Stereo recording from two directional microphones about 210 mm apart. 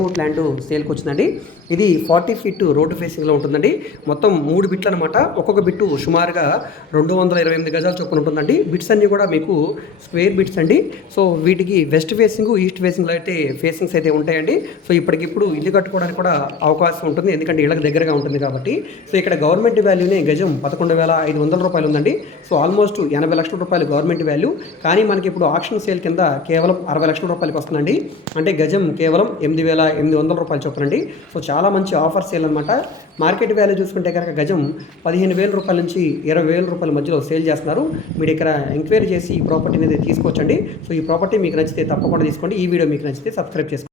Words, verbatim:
Land సేల్కి వచ్చిందండి. ఇది ఫార్టీ ఫీట్ రోడ్డు ఫేసింగ్లో ఉంటుందండి. మొత్తం మూడు బిట్లు అనమాట. ఒక్కొక్క బిట్టు సుమారుగా రెండు వందల ఇరవై ఎనిమిది గజాల చొప్పున ఉంటుందండి. బిట్స్ అన్నీ కూడా మీకు స్క్వేర్ బిట్స్ అండి. సో వీటికి వెస్ట్ ఫేసింగ్ ఈస్ట్ ఫేసింగ్లో అయితే ఫేసింగ్స్ అయితే ఉంటాయండి. సో ఇప్పటికిప్పుడు ఇల్లు కట్టుకోవడానికి కూడా అవకాశం ఉంటుంది, ఎందుకంటే ఇళ్ళకి దగ్గరగా ఉంటుంది కాబట్టి. సో ఇక్కడ గవర్నమెంట్ వాల్యూనే గజం పదకొండు వేల ఐదు వందల రూపాయలు ఉందండి. సో ఆల్మోస్ట్ ఎనభై లక్షల రూపాయలు గవర్నమెంట్ వాల్యూ, కానీ మనకి ఇప్పుడు ఆక్షన్ సేల్ కింద కేవలం అరవై లక్షల రూపాయలకి వస్తుందండి. అంటే గజం కేవలం ఎనిమిది వేల ఎనిమిది వందల రూపాయలు చొప్పునండి. సో చాలా మంచి ఆఫర్ సేల్ అనమాట. మార్కెట్ వాల్యూ చూసుకుంటే కనుక గజం పదిహేను వేల రూపాయల నుంచి ఇరవై వేల రూపాయల మధ్యలో సేల్ చేస్తున్నారు. మీరు ఇక్కడ ఎంక్వైరీ చేసి ఈ ప్రాపర్టీ అనేది తీసుకోవచ్చండి. సో ఈ ప్రాపర్టీ మీకు నచ్చితే తప్పకుండా తీసుకోండి. ఈ వీడియో మీకు నచ్చితే సబ్స్క్రైబ్ చేసుకోండి.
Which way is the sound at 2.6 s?
45° left (ahead or behind).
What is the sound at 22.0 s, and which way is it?
Speech, 35° left (ahead or behind).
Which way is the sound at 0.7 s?
5° left (ahead or behind).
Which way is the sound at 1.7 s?
20° left (ahead or behind).